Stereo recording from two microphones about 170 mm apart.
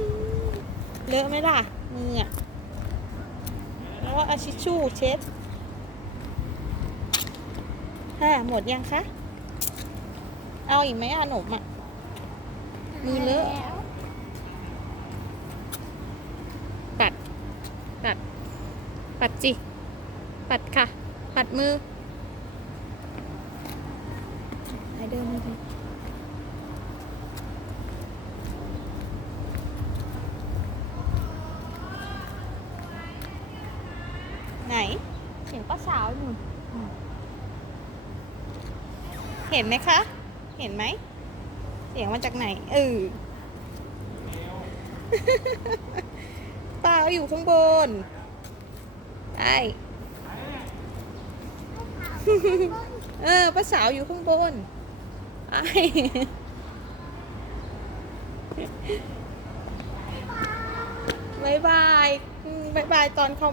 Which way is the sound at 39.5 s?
45° right (ahead or behind).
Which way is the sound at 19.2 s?
55° right (ahead or behind).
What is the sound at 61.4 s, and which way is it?
Speech, 65° right (ahead or behind).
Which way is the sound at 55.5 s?
55° right (ahead or behind).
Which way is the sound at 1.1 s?
40° right (ahead or behind).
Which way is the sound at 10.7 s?
40° right (ahead or behind).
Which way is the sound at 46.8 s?
55° right (ahead or behind).